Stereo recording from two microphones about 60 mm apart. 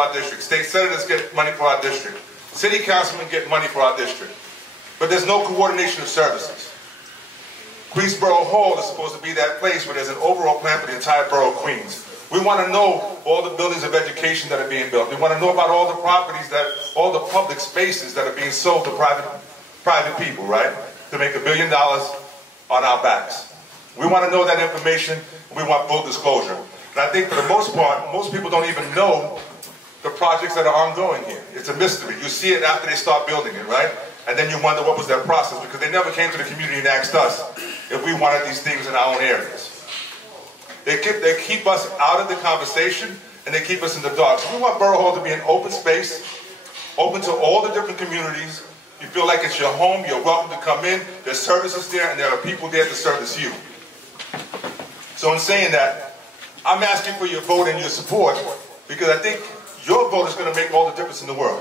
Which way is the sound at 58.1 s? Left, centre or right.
Right.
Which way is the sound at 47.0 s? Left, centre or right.
Centre.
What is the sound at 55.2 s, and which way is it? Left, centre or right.
A man's voice, centre.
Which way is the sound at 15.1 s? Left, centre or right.
Centre.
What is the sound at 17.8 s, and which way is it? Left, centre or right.
A man's voice, centre.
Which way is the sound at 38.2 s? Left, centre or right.
Right.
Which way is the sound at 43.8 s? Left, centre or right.
Centre.